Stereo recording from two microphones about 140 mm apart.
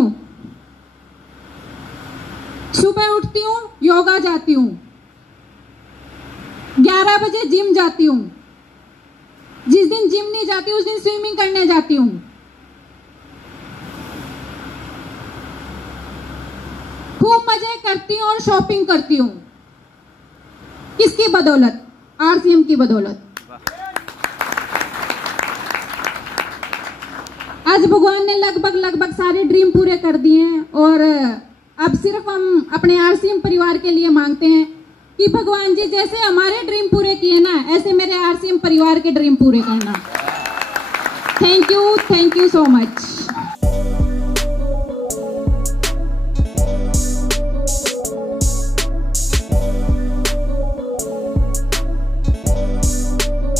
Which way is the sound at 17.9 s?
25° right (ahead or behind).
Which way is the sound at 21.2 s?
20° right (ahead or behind).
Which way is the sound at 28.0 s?
40° right (ahead or behind).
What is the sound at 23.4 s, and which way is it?
Clapping, 45° right (ahead or behind).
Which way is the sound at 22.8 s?
25° right (ahead or behind).